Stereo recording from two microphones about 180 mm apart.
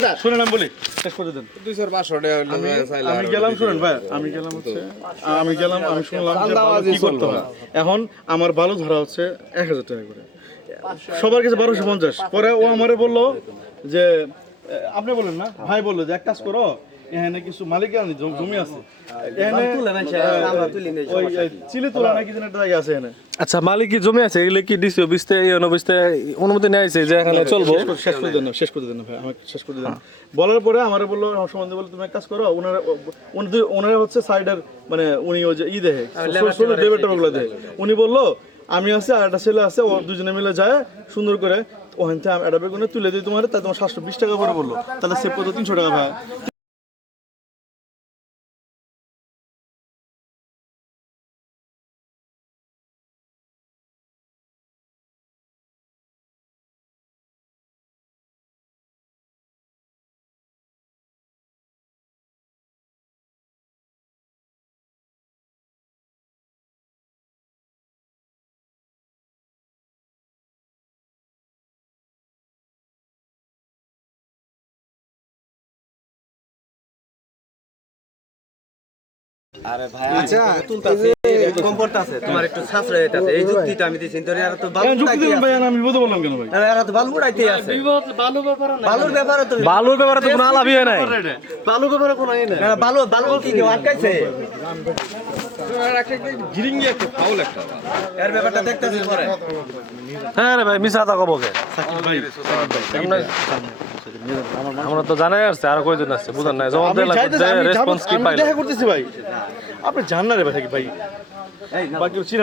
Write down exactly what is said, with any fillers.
শুনেন আমি বলি শেষ করে দেন দুইশো পাঁচশো টাকা আমি গেলাম শুনেন ভাই আমি গেলাম হচ্ছে আমি গেলাম আমি শুনলাম যে কি করতে হবে এখন আমার ভালো ধরা হচ্ছে এক হাজার টাকা করে সবার কাছে বারোশো পঞ্চাশ পরে ও আমারে বললো যে আপনি বলেন না ভাই বললো যে এক কাজ করো এখানে কিছু মালিকানি জমি আছে আচ্ছা মালিকি জমি আছে এগুলো কি ডিসি অফিসে অফিসে অনুমতি নিয়েছে যে এখানে চলবো শেষ করে দেন শেষ করে দেন ভাই আমাকে শেষ করে দেন বলার পরে আমারে বললো সম্বন্ধে বললো তুমি এক কাজ করো ওনারা ওনারা হচ্ছে সাইডের মানে উনি ওই যে ই দেখে লেবারটা দেখে উনি বললো আমি আছে আর একটা ছেলে আছে ও দুজনে মিলে যায় সুন্দর করে ওখান থেকে একটা বেগুনে তুলে দিই তোমার তাই তোমার সাতশো বিশ টাকা করে বললো তাহলে সে কত তিনশো টাকা ভাই আরে ভাই আচ্ছা তুলতাছে কমফর্ট আছে তোমার একটু সাশ্রয় হইতাছে এই যুক্তিটা আমি দিছিন তোর আর তো ভালো যুক্তি দিন ভাই আমি বলতে বললাম কেন ভাই আর তো ভালো উড়াইতে আছে ভালো ব্যাপার না ভালোর ব্যাপারে তো ভালোর ব্যাপারে তো কোনো আলাপই হয় নাই ভালো ব্যাপারে কোনো নাই না ভালো ভালো কি কেউ আটকাইছে আর একটা গিরিঙ্গি একটা ফাউল একটা এর ব্যাপারটা দেখতাছি পরে হ্যাঁ রে ভাই মিছা কথা কবকে সাকিব ভাই আমরা তো জানাই আসছে আর কয়জন আছে বুঝেন না জবাব দেলা রেসপন্স কি পাইলো দেখা করতেছি ভাই আপনি জান না রে ভাই ভাই বাকি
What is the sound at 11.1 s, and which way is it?
A man's voice, 10° right (ahead or behind).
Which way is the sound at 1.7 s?
50° right (ahead or behind).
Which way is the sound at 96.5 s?
60° right (ahead or behind).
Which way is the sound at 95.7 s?
75° right (ahead or behind).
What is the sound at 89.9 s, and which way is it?
A man's voice, 15° left (ahead or behind).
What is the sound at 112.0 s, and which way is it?
Speech, 35° right (ahead or behind).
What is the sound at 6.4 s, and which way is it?
A man's voice, 60° right (ahead or behind).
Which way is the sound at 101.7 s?
75° right (ahead or behind).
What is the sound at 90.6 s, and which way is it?
A man's voice, 5° left (ahead or behind).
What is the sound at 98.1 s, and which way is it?
A man's voice, 75° right (ahead or behind).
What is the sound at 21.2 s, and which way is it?
A man's voice, 15° left (ahead or behind).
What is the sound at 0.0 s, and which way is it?
A man's voice, 50° right (ahead or behind).